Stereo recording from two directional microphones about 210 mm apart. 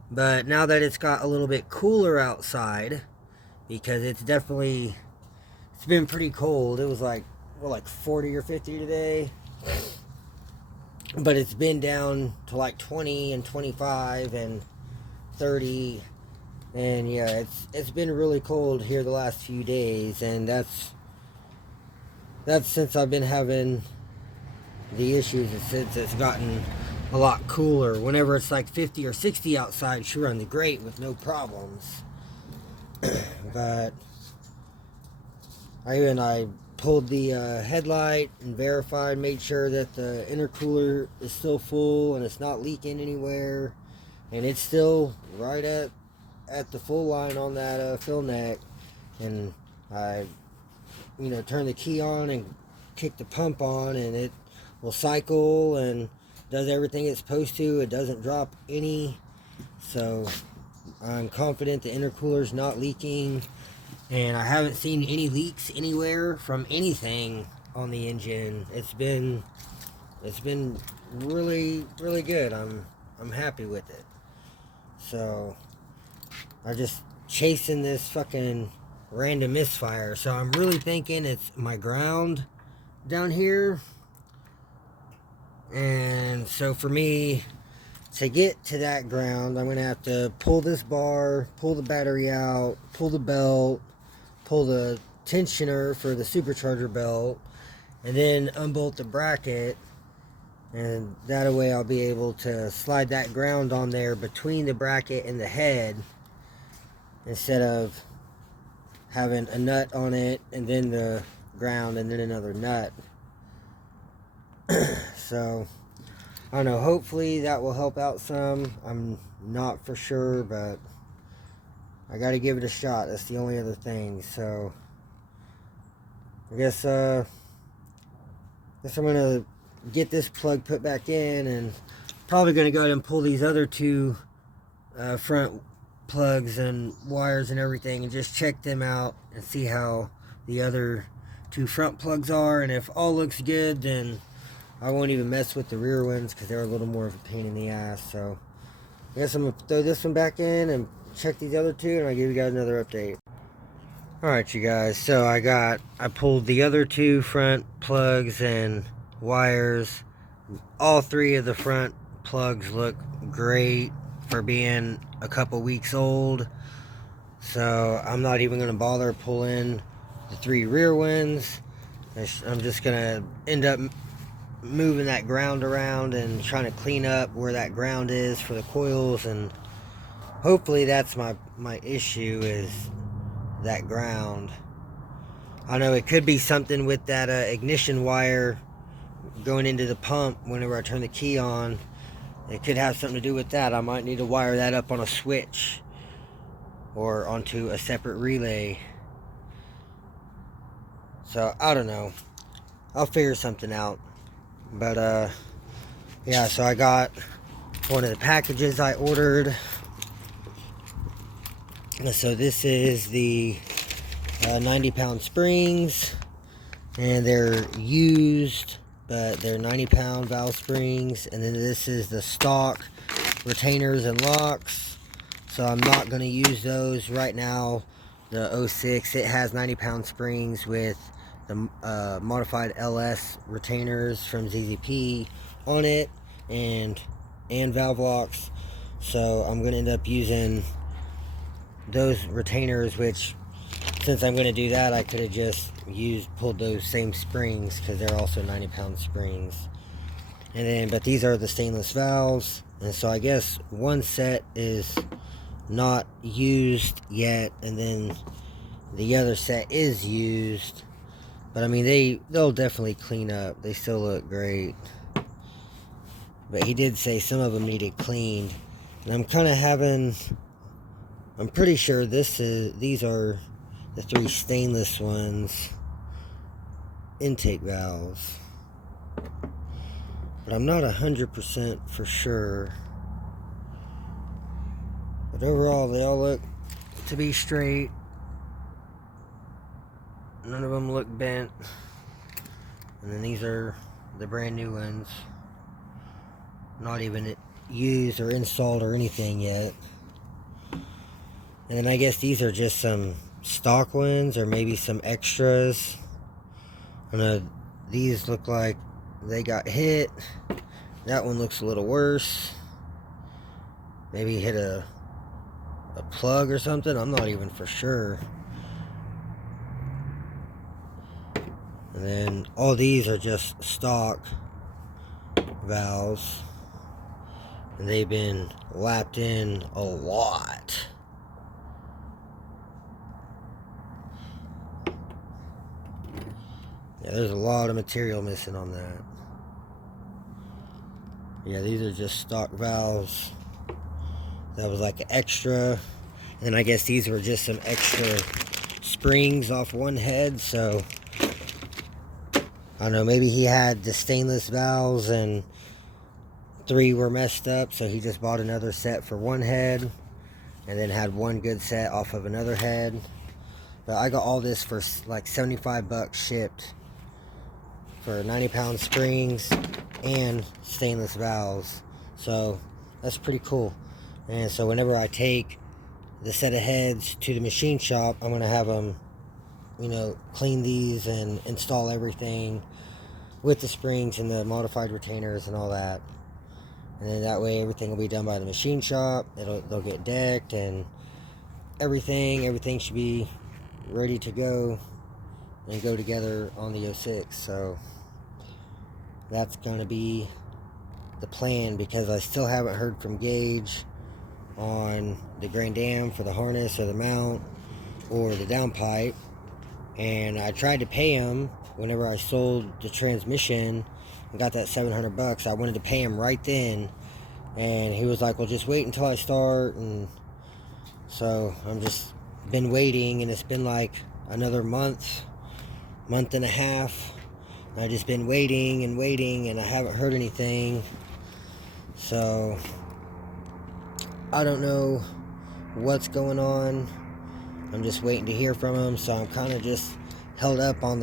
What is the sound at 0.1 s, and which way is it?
Speech, 20° left (ahead or behind).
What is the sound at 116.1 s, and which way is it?
Speech, 15° left (ahead or behind).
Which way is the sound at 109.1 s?
20° left (ahead or behind).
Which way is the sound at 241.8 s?
15° left (ahead or behind).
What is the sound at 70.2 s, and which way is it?
Speech, 30° left (ahead or behind).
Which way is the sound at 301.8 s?
30° left (ahead or behind).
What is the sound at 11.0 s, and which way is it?
Speech, 25° left (ahead or behind).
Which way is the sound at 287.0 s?
15° left (ahead or behind).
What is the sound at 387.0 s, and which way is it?
Speech, 25° left (ahead or behind).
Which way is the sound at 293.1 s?
10° left (ahead or behind).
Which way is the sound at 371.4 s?
15° left (ahead or behind).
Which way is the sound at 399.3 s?
25° left (ahead or behind).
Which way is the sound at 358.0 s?
15° left (ahead or behind).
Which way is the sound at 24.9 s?
25° left (ahead or behind).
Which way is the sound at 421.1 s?
25° left (ahead or behind).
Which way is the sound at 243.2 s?
25° left (ahead or behind).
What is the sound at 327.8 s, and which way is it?
Speech, 25° left (ahead or behind).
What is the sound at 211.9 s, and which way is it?
Speech, 40° left (ahead or behind).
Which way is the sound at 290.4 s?
10° left (ahead or behind).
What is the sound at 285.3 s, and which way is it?
Speech, 30° left (ahead or behind).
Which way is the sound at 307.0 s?
35° left (ahead or behind).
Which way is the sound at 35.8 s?
25° left (ahead or behind).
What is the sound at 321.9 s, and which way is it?
Speech, 30° left (ahead or behind).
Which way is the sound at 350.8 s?
35° left (ahead or behind).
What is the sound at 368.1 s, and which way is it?
Speech, 20° left (ahead or behind).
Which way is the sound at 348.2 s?
25° left (ahead or behind).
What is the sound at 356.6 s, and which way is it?
Speech, 30° left (ahead or behind).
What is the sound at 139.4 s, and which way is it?
Speech, 15° left (ahead or behind).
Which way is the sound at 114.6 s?
20° left (ahead or behind).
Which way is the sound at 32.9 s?
30° left (ahead or behind).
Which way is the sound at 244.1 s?
25° left (ahead or behind).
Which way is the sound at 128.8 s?
15° left (ahead or behind).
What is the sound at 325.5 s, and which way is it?
Speech, 30° left (ahead or behind).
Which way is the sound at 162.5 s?
10° left (ahead or behind).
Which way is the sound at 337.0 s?
25° left (ahead or behind).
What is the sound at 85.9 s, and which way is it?
Speech, 20° left (ahead or behind).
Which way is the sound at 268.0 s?
25° left (ahead or behind).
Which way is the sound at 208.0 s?
10° left (ahead or behind).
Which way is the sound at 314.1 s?
20° left (ahead or behind).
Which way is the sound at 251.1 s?
15° left (ahead or behind).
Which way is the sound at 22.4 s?
25° left (ahead or behind).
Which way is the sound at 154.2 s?
10° left (ahead or behind).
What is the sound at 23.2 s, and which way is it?
Speech, 25° left (ahead or behind).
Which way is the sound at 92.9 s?
20° left (ahead or behind).